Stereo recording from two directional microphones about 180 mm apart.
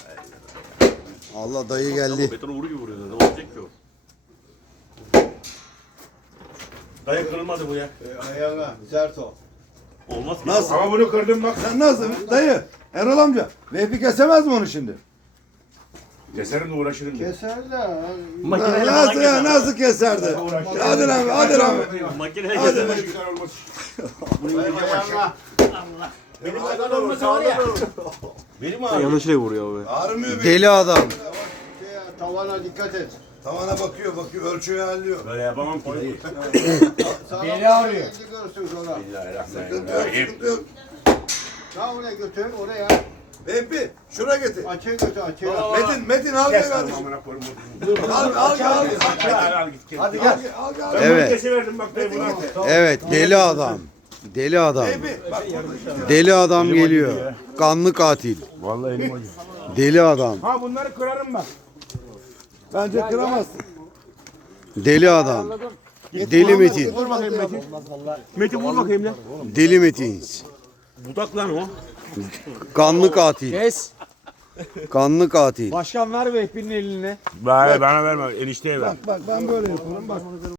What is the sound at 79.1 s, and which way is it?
Speech, 50° right (ahead or behind).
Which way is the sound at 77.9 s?
40° right (ahead or behind).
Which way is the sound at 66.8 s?
20° right (ahead or behind).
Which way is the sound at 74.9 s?
Centre (ahead or behind).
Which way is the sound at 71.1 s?
10° left (ahead or behind).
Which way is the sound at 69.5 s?
Centre (ahead or behind).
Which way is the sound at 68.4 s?
10° left (ahead or behind).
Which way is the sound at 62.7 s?
15° right (ahead or behind).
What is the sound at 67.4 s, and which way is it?
Speech, 10° right (ahead or behind).